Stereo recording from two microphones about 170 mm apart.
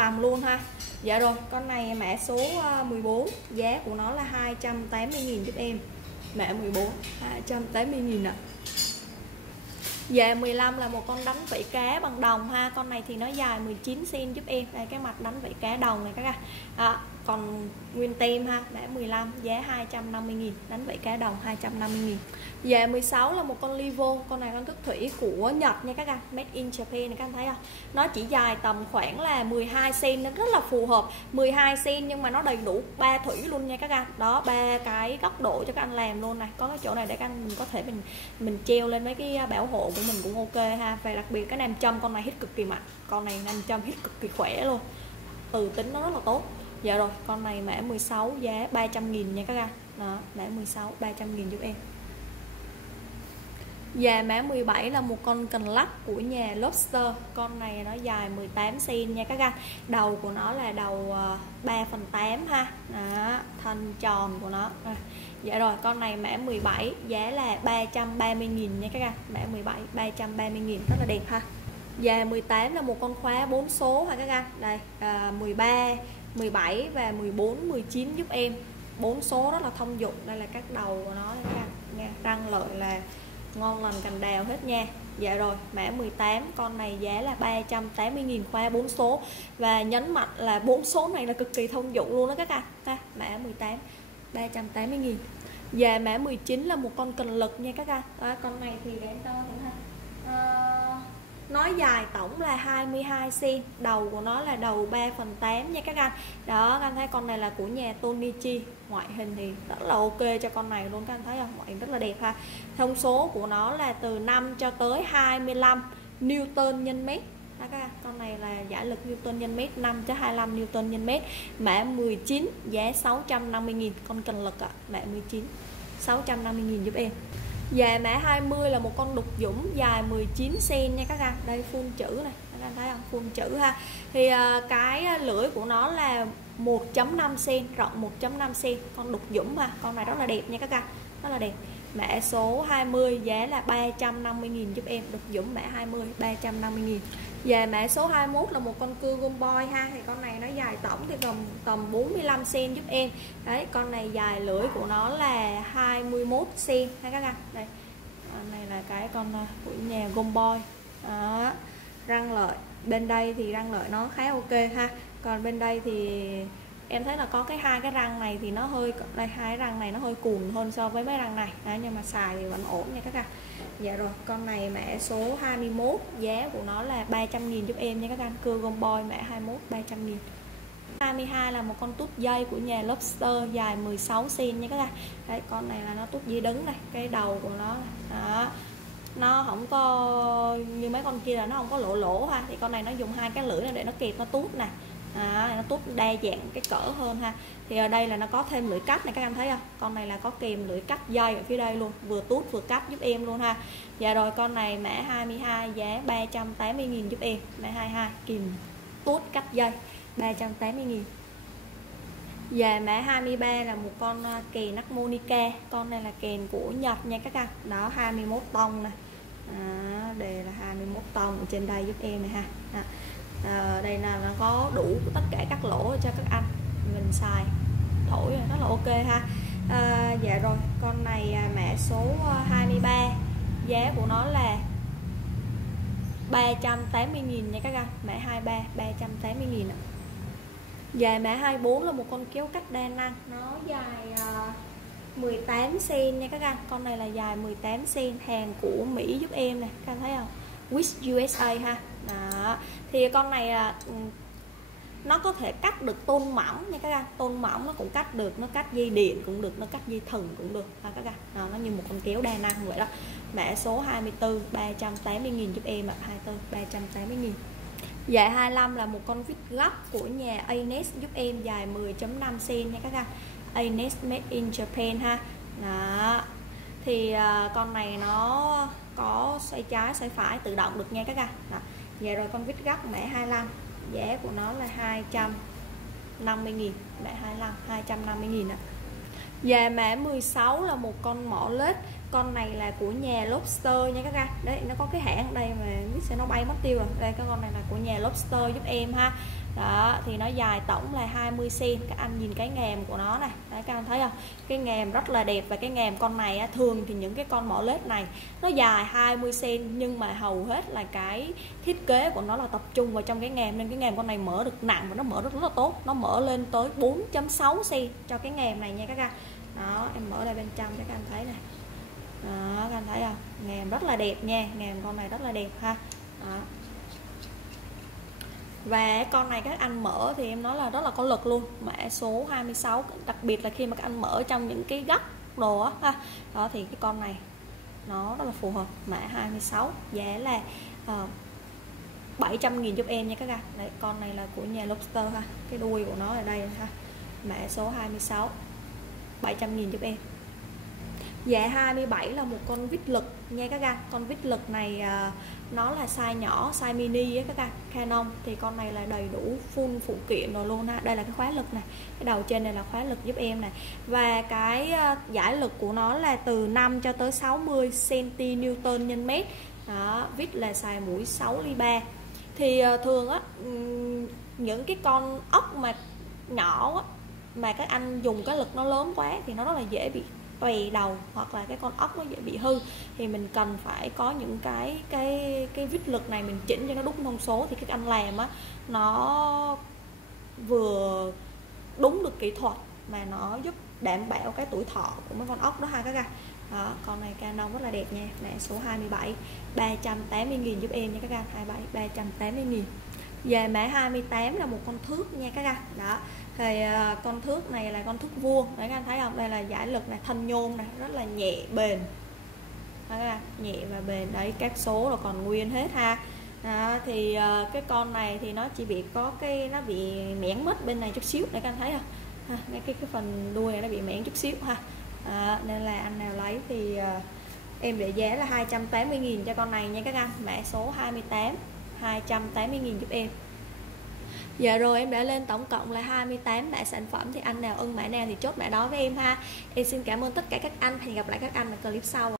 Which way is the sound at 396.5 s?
45° right (ahead or behind).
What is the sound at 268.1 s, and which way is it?
A woman's voice, 45° right (ahead or behind).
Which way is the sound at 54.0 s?
50° right (ahead or behind).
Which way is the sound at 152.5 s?
45° right (ahead or behind).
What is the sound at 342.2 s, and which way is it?
A woman's voice, 35° right (ahead or behind).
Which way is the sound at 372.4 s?
40° right (ahead or behind).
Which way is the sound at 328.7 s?
45° right (ahead or behind).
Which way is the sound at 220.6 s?
45° right (ahead or behind).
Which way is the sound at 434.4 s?
50° right (ahead or behind).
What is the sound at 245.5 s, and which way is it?
A woman's voice, 50° right (ahead or behind).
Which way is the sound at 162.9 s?
45° right (ahead or behind).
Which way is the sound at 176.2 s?
45° right (ahead or behind).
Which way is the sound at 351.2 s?
50° right (ahead or behind).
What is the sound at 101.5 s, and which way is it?
A woman's voice, 60° right (ahead or behind).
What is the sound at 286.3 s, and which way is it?
A woman's voice, 45° right (ahead or behind).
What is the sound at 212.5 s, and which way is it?
A woman's voice, 45° right (ahead or behind).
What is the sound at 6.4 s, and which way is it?
A woman's voice, 45° right (ahead or behind).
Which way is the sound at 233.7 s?
40° right (ahead or behind).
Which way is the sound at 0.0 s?
45° right (ahead or behind).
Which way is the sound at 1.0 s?
45° right (ahead or behind).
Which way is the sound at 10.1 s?
50° right (ahead or behind).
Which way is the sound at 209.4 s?
45° right (ahead or behind).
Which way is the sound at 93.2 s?
45° right (ahead or behind).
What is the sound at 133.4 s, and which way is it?
A woman's voice, 45° right (ahead or behind).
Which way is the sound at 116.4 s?
50° right (ahead or behind).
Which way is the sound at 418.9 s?
45° right (ahead or behind).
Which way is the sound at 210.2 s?
50° right (ahead or behind).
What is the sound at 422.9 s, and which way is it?
A woman's voice, 35° right (ahead or behind).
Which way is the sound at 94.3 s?
55° right (ahead or behind).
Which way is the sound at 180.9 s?
45° right (ahead or behind).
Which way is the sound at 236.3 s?
35° right (ahead or behind).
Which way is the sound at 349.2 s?
40° right (ahead or behind).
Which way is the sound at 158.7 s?
45° right (ahead or behind).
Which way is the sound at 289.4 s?
45° right (ahead or behind).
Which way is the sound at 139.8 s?
45° right (ahead or behind).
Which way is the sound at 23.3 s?
45° right (ahead or behind).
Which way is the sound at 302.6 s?
40° right (ahead or behind).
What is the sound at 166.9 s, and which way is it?
A woman's voice, 45° right (ahead or behind).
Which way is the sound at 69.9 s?
45° right (ahead or behind).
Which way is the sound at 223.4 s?
45° right (ahead or behind).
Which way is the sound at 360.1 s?
40° right (ahead or behind).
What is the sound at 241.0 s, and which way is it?
A woman's voice, 50° right (ahead or behind).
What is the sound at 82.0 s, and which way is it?
A woman's voice, 45° right (ahead or behind).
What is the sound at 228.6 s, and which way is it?
A woman's voice, 40° right (ahead or behind).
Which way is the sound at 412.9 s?
40° right (ahead or behind).